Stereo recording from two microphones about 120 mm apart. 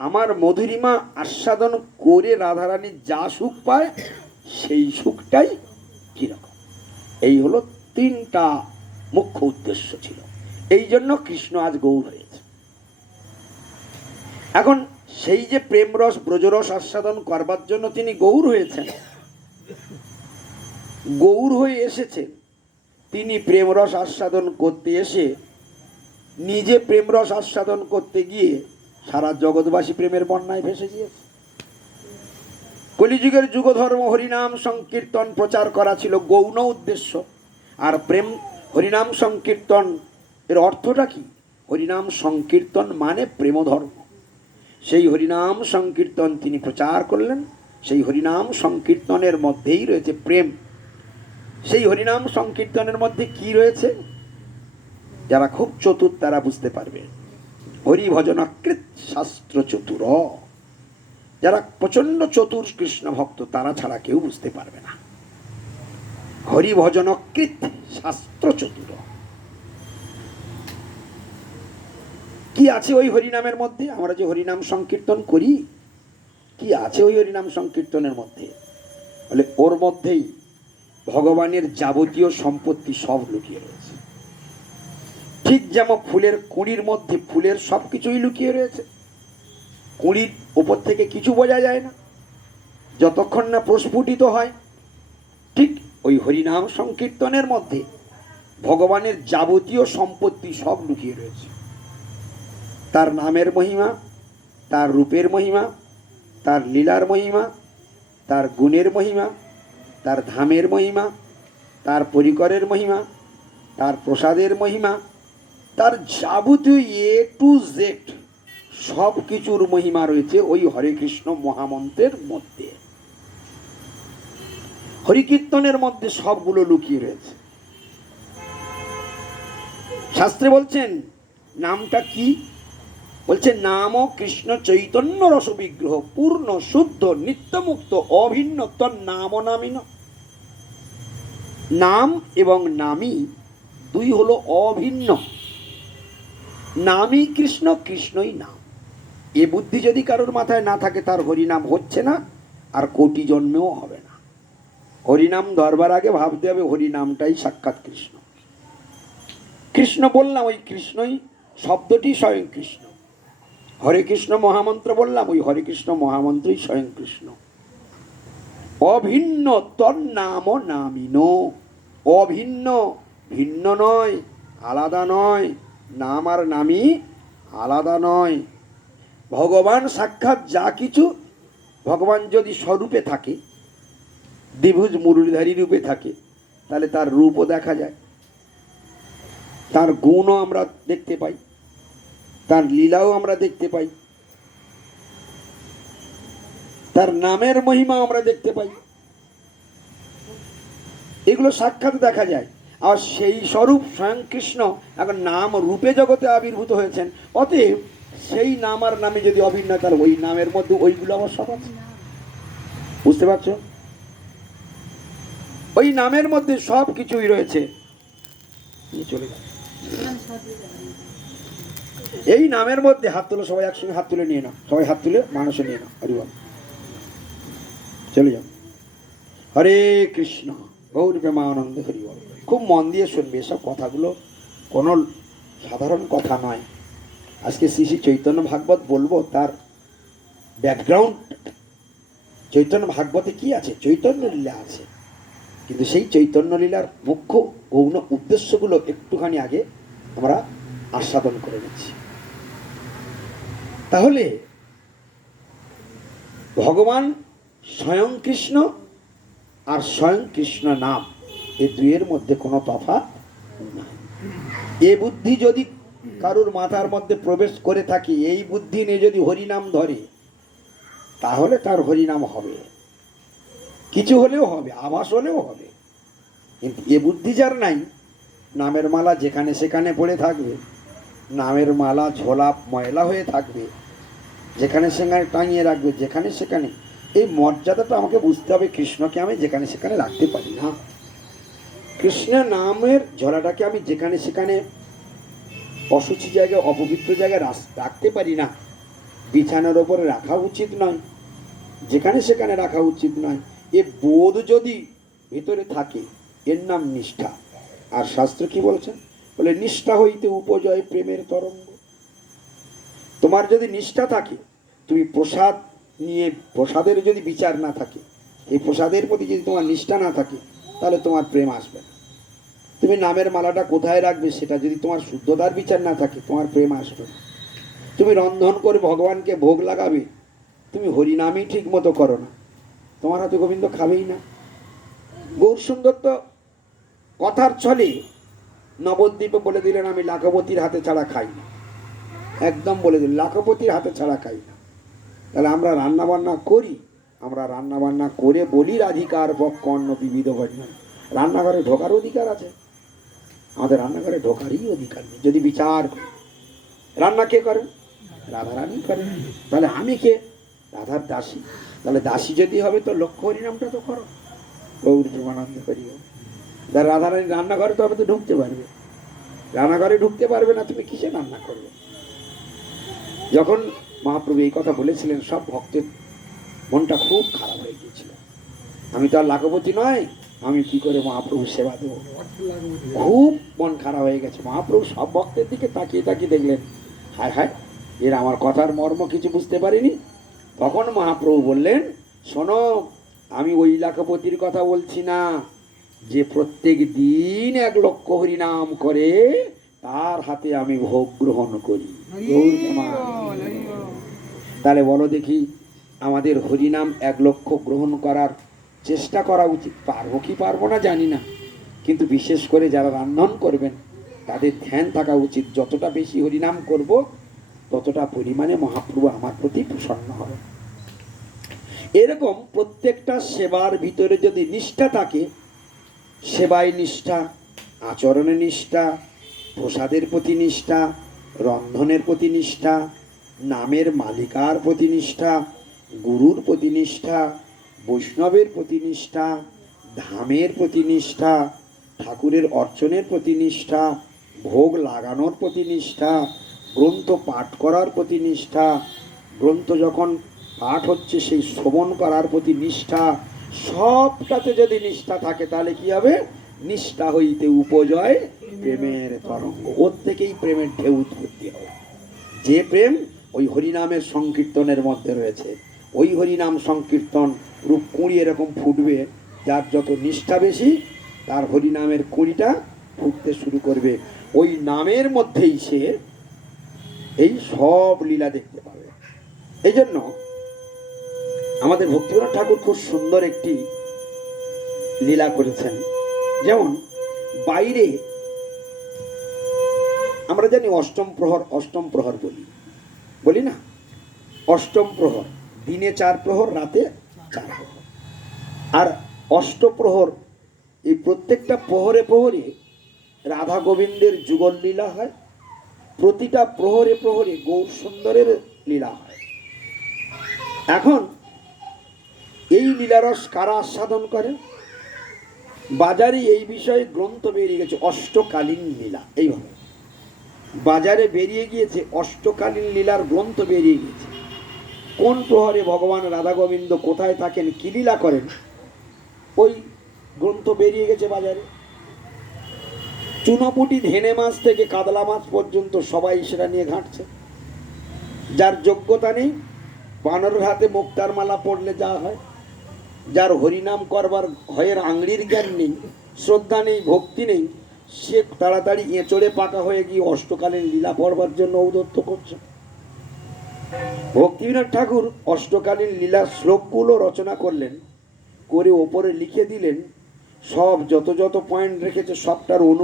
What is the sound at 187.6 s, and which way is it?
Speech, 35° right (ahead or behind).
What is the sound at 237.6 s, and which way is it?
Speech, 40° right (ahead or behind).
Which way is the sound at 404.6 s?
40° right (ahead or behind).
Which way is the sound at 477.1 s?
40° right (ahead or behind).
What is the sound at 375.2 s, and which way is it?
Speech, 40° right (ahead or behind).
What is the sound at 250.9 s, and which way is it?
Speech, 40° right (ahead or behind).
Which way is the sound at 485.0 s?
45° right (ahead or behind).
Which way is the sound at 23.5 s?
40° right (ahead or behind).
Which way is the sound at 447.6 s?
40° right (ahead or behind).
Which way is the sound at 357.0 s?
40° right (ahead or behind).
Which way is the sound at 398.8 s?
45° right (ahead or behind).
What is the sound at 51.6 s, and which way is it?
Speech, 40° right (ahead or behind).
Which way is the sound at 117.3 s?
45° right (ahead or behind).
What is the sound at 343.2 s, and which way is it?
A man's voice, 40° right (ahead or behind).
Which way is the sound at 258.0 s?
40° right (ahead or behind).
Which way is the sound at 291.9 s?
45° right (ahead or behind).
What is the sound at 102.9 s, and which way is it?
A man's voice, 30° right (ahead or behind).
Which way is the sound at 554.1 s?
45° right (ahead or behind).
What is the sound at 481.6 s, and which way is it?
Speech, 35° right (ahead or behind).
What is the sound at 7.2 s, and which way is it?
Speech, 35° right (ahead or behind).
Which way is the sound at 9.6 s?
40° right (ahead or behind).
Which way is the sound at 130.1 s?
40° right (ahead or behind).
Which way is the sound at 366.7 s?
40° right (ahead or behind).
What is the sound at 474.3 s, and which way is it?
Speech, 45° right (ahead or behind).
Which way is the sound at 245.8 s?
40° right (ahead or behind).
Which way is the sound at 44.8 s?
40° right (ahead or behind).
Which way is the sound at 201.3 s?
45° right (ahead or behind).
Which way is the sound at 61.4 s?
40° right (ahead or behind).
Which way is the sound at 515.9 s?
45° right (ahead or behind).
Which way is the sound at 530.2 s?
40° right (ahead or behind).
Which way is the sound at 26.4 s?
40° right (ahead or behind).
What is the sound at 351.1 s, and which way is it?
A man's voice, 45° right (ahead or behind).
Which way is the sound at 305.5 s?
45° right (ahead or behind).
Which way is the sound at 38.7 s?
40° right (ahead or behind).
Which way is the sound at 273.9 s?
40° right (ahead or behind).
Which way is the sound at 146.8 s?
35° right (ahead or behind).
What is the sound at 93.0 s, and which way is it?
A man's voice, 40° right (ahead or behind).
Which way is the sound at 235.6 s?
40° right (ahead or behind).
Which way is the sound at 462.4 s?
45° right (ahead or behind).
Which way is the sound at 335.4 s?
45° right (ahead or behind).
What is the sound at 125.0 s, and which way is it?
Speech, 40° right (ahead or behind).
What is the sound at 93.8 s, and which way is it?
Speech, 40° right (ahead or behind).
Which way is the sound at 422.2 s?
45° right (ahead or behind).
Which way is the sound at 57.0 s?
30° right (ahead or behind).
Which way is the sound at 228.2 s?
20° right (ahead or behind).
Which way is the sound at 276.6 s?
40° right (ahead or behind).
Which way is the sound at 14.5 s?
45° right (ahead or behind).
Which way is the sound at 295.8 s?
45° right (ahead or behind).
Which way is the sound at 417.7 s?
45° right (ahead or behind).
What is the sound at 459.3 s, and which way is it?
Speech, 25° right (ahead or behind).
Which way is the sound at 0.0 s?
40° right (ahead or behind).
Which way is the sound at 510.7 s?
45° right (ahead or behind).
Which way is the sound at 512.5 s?
45° right (ahead or behind).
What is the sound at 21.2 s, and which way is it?
Speech, 45° right (ahead or behind).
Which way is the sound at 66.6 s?
40° right (ahead or behind).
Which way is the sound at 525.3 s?
40° right (ahead or behind).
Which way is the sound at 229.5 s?
40° right (ahead or behind).